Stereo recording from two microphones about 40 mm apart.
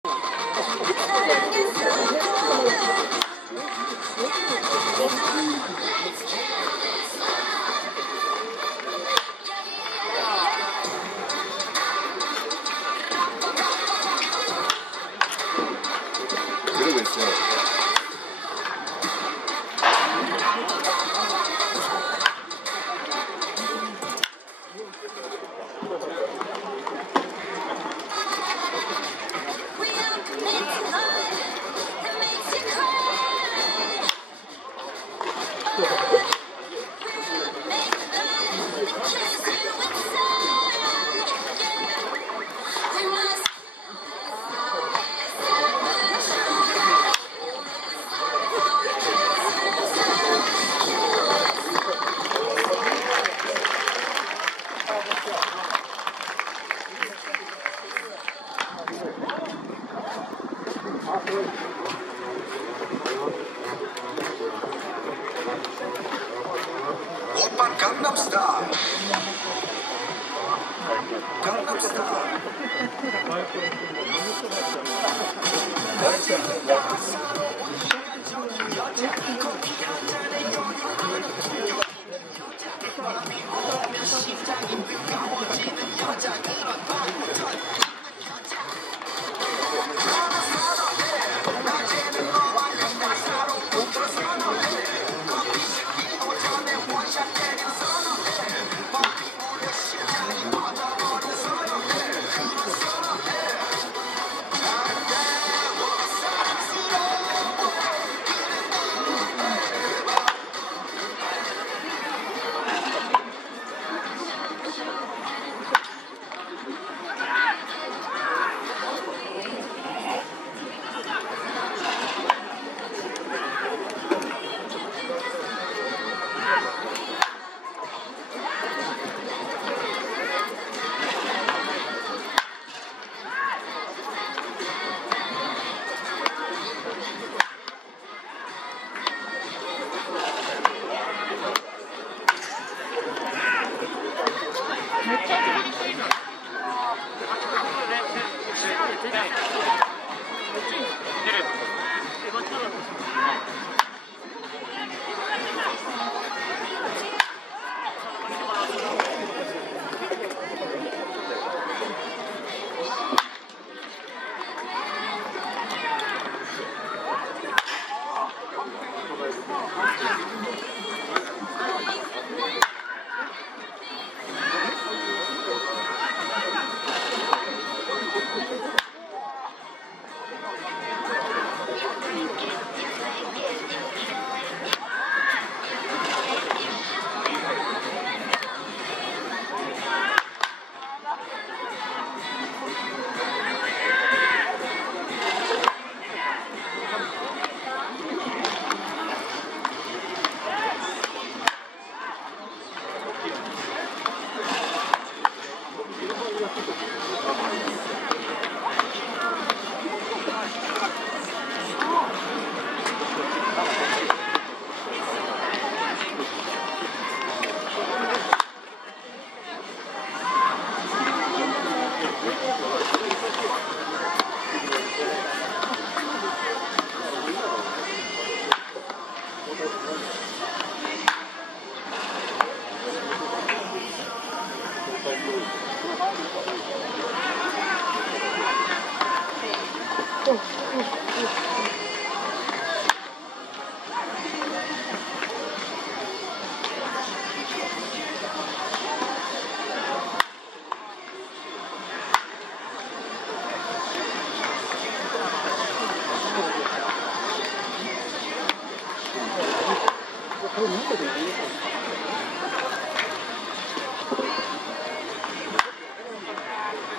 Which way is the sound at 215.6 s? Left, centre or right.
Left.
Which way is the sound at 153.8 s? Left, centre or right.
Centre.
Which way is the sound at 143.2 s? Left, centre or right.
Left.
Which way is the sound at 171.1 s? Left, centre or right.
Left.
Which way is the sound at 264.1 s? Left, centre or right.
Left.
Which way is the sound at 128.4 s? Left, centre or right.
Left.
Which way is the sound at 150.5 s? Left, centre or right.
Left.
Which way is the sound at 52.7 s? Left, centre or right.
Right.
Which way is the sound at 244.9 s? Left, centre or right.
Left.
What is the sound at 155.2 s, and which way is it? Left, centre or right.
Chatter, left.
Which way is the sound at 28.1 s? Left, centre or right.
Right.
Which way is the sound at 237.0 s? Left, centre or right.
Left.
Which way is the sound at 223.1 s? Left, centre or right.
Left.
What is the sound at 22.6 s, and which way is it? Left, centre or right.
Music, right.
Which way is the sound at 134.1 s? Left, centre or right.
Left.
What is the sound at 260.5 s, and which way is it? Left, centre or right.
Chatter, left.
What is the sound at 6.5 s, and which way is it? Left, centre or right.
Music, right.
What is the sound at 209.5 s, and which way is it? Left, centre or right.
Run, left.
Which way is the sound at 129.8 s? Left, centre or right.
Left.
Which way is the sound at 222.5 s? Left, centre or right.
Left.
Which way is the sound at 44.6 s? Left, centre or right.
Right.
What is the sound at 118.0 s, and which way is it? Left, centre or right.
Music, left.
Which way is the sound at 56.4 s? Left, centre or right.
Right.